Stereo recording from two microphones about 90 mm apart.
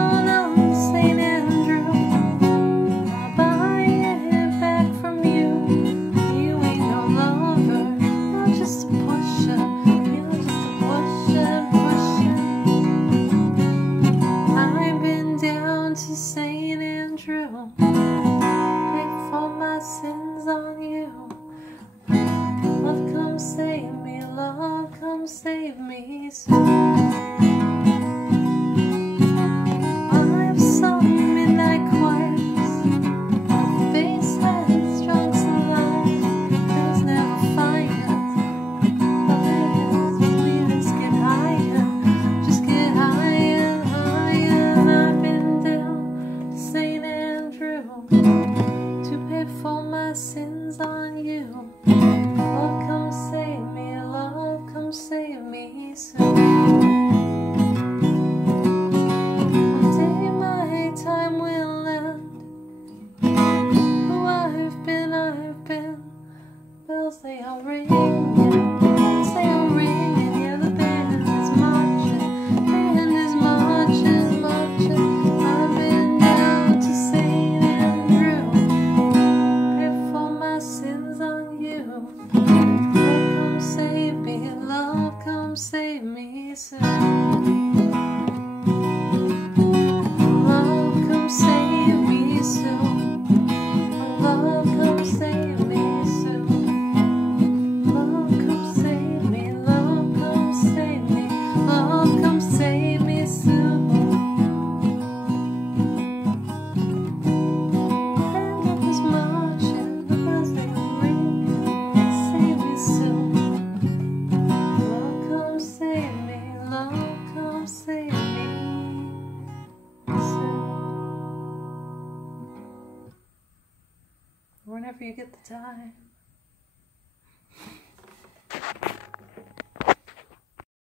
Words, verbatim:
Saint Andrew, pay for my sins on you. Love, come save me, love, come save me soon. I have some midnight choirs, baseless, drunk some lies. Girls never find us, but we just get higher, just get higher, higher. I've been down Saint Andrew to pay for my sins on you. Love, come save me, love, come save me soon. One day my time will end. Oh, I've been, I've been. Bells they are ringing, bells they are ringing. Yeah, the band is marching, band is marching, marching. Save me soon. Love, come save me soon. Love, come save me soon. Love, come save me. Love, come save me. Love, come save me soon. The band is marching, the bells they ring. Save me soon. Save me, love, come save me soon. Whenever you get the time.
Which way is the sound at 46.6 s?
30° left (ahead or behind).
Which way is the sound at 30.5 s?
Centre (ahead or behind).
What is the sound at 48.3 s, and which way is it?
Music, 25° right (ahead or behind).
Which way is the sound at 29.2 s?
10° right (ahead or behind).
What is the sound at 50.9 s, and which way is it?
Music, 45° left (ahead or behind).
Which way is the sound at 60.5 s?
30° left (ahead or behind).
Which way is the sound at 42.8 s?
35° left (ahead or behind).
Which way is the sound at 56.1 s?
25° right (ahead or behind).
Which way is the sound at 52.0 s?
30° right (ahead or behind).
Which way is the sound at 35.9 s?
10° right (ahead or behind).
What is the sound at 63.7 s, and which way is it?
Music, 20° right (ahead or behind).